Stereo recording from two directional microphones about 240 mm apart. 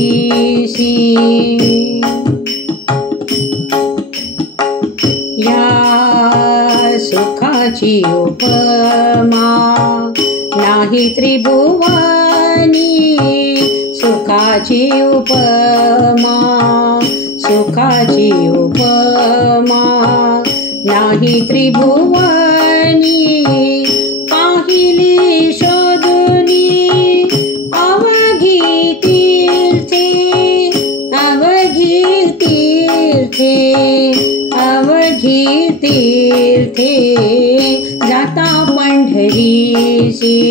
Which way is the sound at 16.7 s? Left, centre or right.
Left.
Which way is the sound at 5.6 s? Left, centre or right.
Left.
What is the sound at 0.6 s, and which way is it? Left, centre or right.
Music, left.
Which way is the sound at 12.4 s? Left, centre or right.
Left.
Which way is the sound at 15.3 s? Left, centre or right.
Left.